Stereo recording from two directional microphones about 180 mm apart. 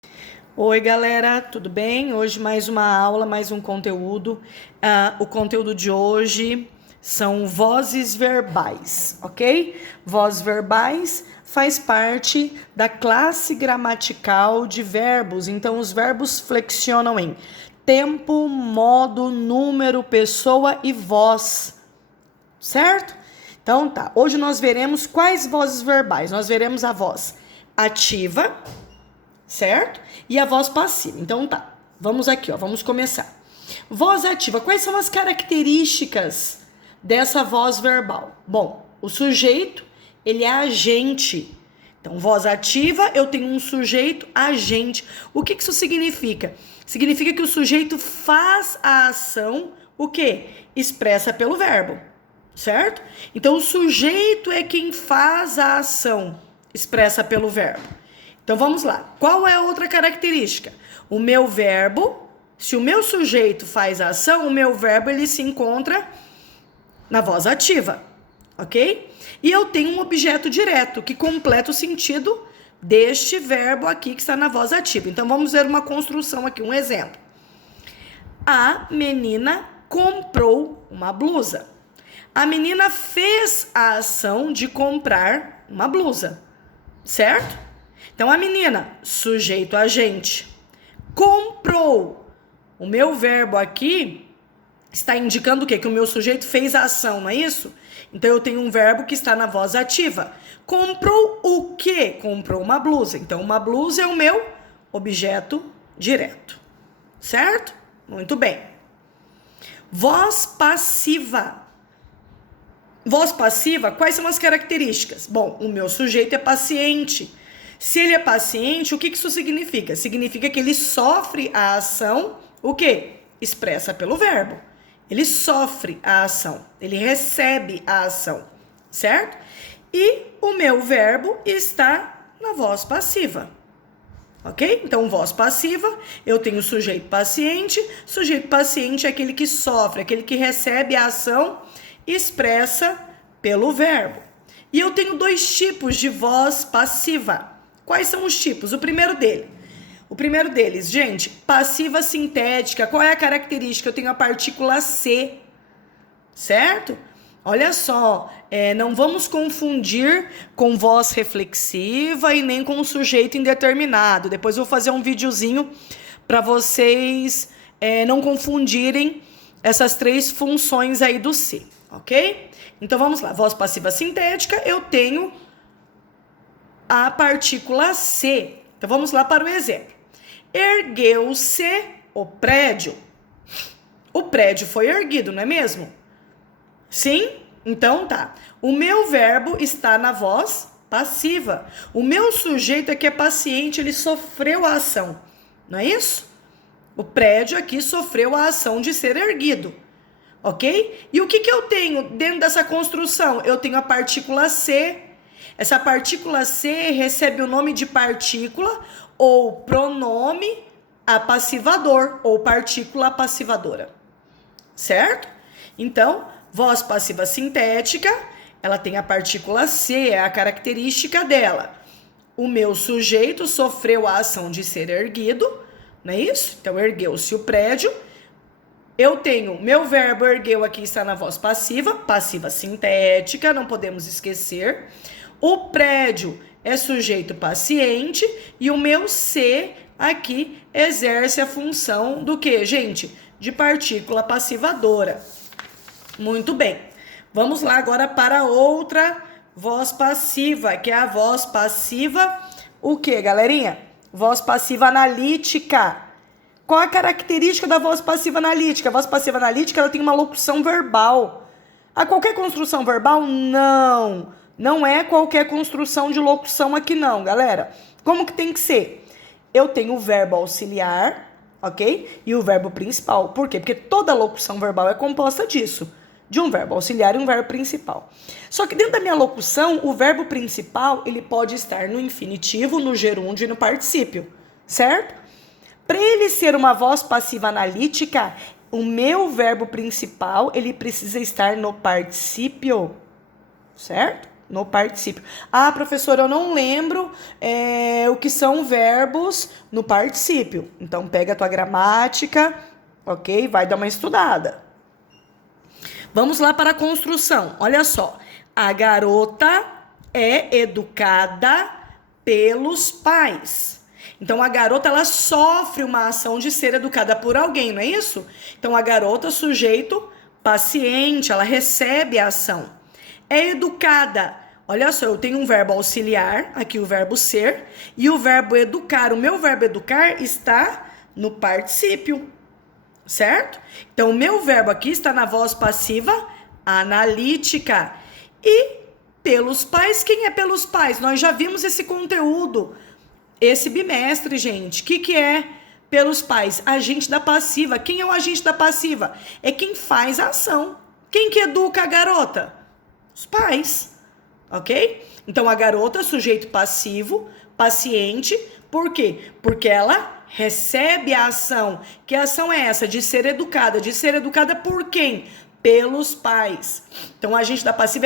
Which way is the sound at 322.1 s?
55° left (ahead or behind).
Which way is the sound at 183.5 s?
40° left (ahead or behind).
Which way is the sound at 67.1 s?
50° left (ahead or behind).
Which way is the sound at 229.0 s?
45° left (ahead or behind).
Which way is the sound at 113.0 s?
50° left (ahead or behind).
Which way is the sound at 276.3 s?
10° left (ahead or behind).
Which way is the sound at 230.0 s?
45° left (ahead or behind).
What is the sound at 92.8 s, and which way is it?
A woman's voice, 50° left (ahead or behind).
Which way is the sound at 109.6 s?
50° left (ahead or behind).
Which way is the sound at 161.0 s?
50° left (ahead or behind).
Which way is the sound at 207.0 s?
45° left (ahead or behind).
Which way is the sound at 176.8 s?
45° left (ahead or behind).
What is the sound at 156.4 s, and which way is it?
Speech, 50° left (ahead or behind).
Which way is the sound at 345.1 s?
45° left (ahead or behind).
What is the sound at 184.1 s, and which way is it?
A woman's voice, 45° left (ahead or behind).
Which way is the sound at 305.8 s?
55° left (ahead or behind).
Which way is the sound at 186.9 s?
50° left (ahead or behind).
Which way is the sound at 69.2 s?
50° left (ahead or behind).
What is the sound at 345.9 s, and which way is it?
A woman's voice, 45° left (ahead or behind).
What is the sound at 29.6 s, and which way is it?
Speech, 30° left (ahead or behind).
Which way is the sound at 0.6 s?
40° left (ahead or behind).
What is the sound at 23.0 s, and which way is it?
Speech, 20° left (ahead or behind).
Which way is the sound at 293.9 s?
10° left (ahead or behind).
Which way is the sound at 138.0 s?
50° left (ahead or behind).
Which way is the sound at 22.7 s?
25° left (ahead or behind).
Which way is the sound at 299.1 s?
25° left (ahead or behind).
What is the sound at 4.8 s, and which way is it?
A man's voice, 50° left (ahead or behind).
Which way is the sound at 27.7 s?
35° left (ahead or behind).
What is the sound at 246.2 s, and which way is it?
Speech, 45° left (ahead or behind).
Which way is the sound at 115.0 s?
50° left (ahead or behind).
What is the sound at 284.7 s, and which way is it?
A woman's voice, 15° left (ahead or behind).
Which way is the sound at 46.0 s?
50° left (ahead or behind).